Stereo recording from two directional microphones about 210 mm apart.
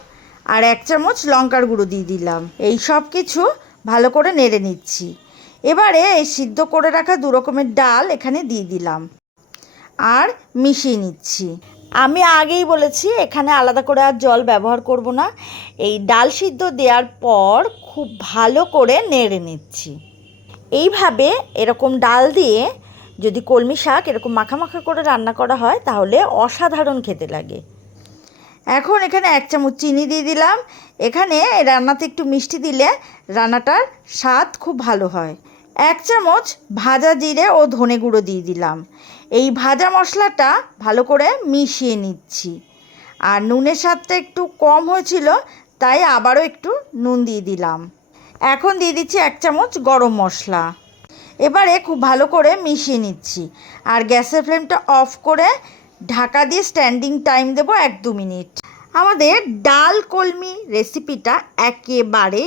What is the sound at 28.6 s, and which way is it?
Speech, 20° left (ahead or behind).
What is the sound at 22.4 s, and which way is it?
Speech, 10° right (ahead or behind).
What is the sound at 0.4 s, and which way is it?
A woman's voice, 15° left (ahead or behind).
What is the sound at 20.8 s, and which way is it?
Speech, 10° right (ahead or behind).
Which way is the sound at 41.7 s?
15° left (ahead or behind).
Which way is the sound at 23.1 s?
10° left (ahead or behind).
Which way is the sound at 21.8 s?
10° left (ahead or behind).